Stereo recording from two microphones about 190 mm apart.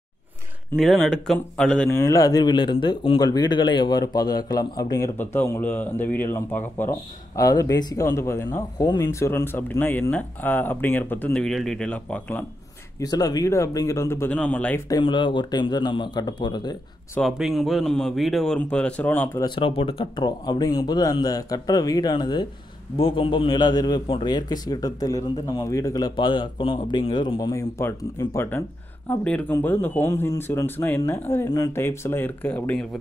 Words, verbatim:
நிலநடுக்கம் அல்லது நில அதிர்விலிருந்து உங்கள் வீடுகளை எவ்வாறு பாதுகாக்கலாம் அப்படிங்கிறத பற்றி உங்களுக்கு அந்த வீடியோவில் நம்ம பார்க்க போகிறோம். அதாவது பேசிக்காக வந்து பார்த்திங்கன்னா ஹோம் இன்சூரன்ஸ் அப்படின்னா என்ன அப்படிங்கிற பற்றி இந்த வீடியோ டீட்டெயிலாக பார்க்கலாம். யூஸ்வலாக வீடு அப்படிங்கிறது வந்து பார்த்திங்கன்னா நம்ம லைஃப் டைமில் ஒரு டைம் தான் நம்ம கட்ட போகிறது. ஸோ அப்படிங்கும்போது நம்ம வீடு ஒரு முப்பது லட்ச ரூபா நாற்பது லட்ச ரூபா போட்டு கட்டுறோம். அப்படிங்கும்போது அந்த கட்டுற வீடானது பூகம்பம், நில அதிர்வு போன்ற இயற்கை சீற்றத்திலிருந்து நம்ம வீடுகளை பாதுகாக்கணும் அப்படிங்கிறது ரொம்பவே இம்பார்ட்டன்ட் இம்பார்ட்டன்ட் அப்படி இருக்கும்போது இந்த ஹோம் இன்சூரன்ஸ்னால் என்ன, அது என்னென்ன டைப்ஸ் எல்லாம் இருக்குது அப்படிங்கிற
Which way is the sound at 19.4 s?
25° left (ahead or behind).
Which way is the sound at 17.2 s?
Centre (ahead or behind).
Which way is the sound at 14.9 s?
25° left (ahead or behind).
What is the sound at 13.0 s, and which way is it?
Speech, 20° left (ahead or behind).